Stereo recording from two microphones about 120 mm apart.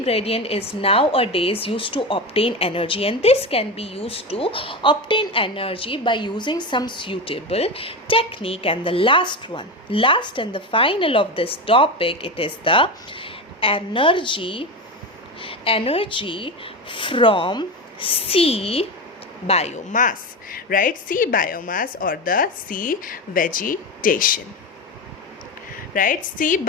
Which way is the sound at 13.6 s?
45° left (ahead or behind).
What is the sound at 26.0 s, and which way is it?
A woman's voice, 90° left.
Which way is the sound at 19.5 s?
65° left (ahead or behind).